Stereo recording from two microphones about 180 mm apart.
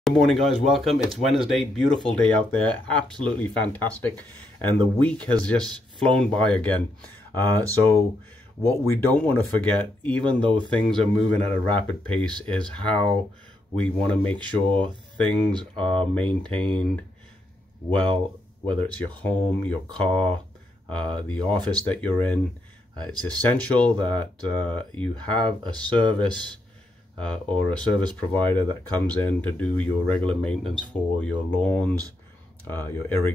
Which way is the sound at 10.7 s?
Centre (ahead or behind).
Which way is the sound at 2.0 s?
5° left (ahead or behind).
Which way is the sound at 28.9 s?
10° left (ahead or behind).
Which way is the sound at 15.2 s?
30° right (ahead or behind).